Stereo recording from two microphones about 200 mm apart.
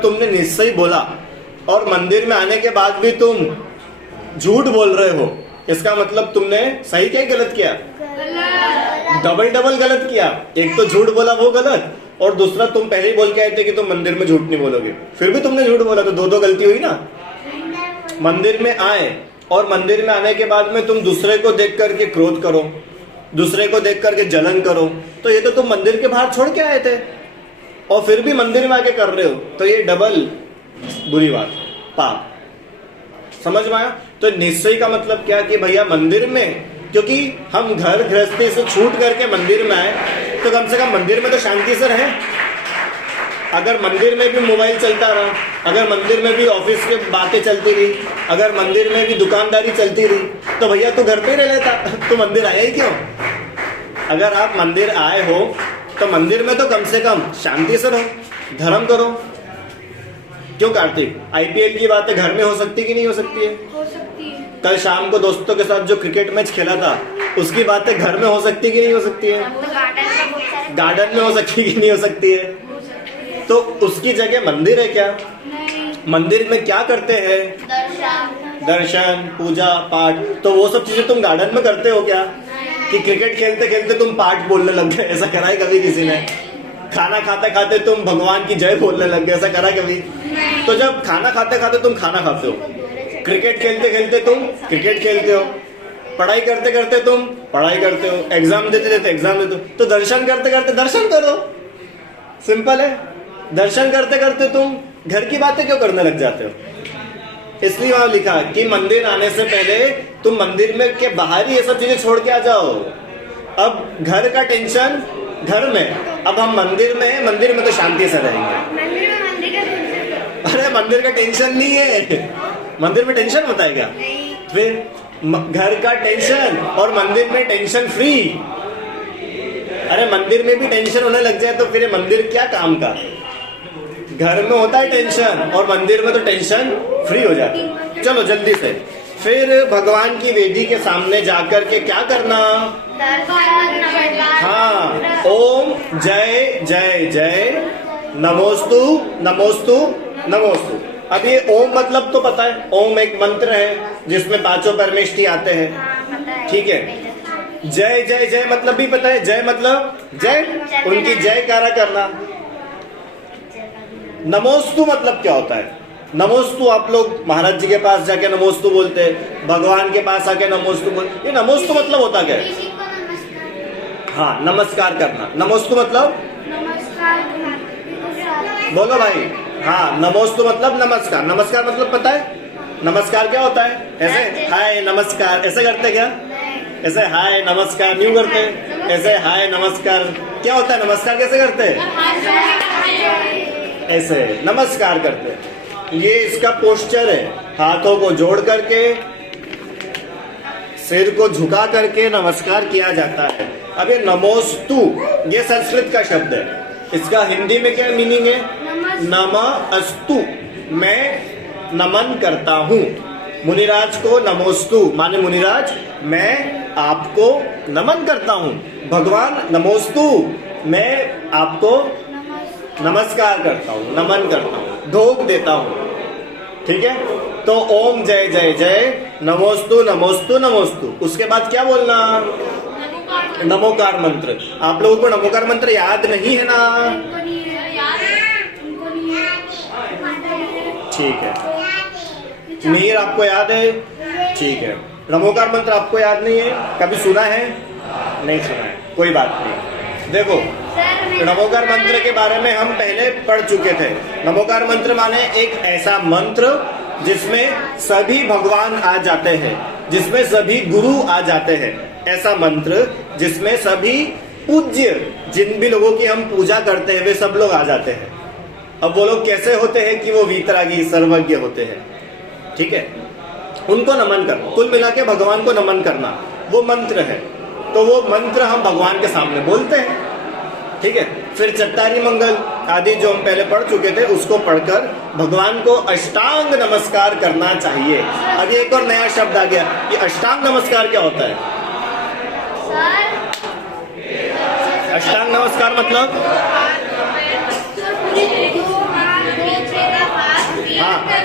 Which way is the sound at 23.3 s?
25° right (ahead or behind).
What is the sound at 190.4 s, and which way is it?
A man's voice, 25° right (ahead or behind).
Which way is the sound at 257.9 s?
20° right (ahead or behind).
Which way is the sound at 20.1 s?
20° right (ahead or behind).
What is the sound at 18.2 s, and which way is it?
Speech, 25° right (ahead or behind).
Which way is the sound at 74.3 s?
20° right (ahead or behind).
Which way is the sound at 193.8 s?
20° right (ahead or behind).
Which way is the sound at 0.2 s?
25° right (ahead or behind).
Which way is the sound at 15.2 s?
25° right (ahead or behind).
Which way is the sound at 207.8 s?
25° right (ahead or behind).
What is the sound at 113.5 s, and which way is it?
A man's voice, 20° right (ahead or behind).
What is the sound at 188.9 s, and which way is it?
A man's voice, 25° right (ahead or behind).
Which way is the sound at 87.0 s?
25° right (ahead or behind).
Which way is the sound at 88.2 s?
25° right (ahead or behind).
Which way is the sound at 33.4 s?
25° right (ahead or behind).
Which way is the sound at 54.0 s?
25° right (ahead or behind).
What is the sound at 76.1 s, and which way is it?
A man's voice, 25° right (ahead or behind).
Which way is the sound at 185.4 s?
20° right (ahead or behind).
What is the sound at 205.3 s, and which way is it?
A man's voice, 20° right (ahead or behind).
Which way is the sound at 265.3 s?
20° right (ahead or behind).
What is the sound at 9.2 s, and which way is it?
Speech, 20° right (ahead or behind).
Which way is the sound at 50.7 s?
25° right (ahead or behind).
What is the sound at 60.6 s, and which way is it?
A man's voice, 25° right (ahead or behind).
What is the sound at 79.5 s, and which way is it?
A man's voice, 25° right (ahead or behind).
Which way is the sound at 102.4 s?
20° right (ahead or behind).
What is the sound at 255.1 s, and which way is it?
A man's voice, 20° right (ahead or behind).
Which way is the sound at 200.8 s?
20° right (ahead or behind).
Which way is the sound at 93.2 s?
25° right (ahead or behind).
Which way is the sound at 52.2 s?
25° right (ahead or behind).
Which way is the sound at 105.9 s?
20° right (ahead or behind).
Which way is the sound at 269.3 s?
25° right (ahead or behind).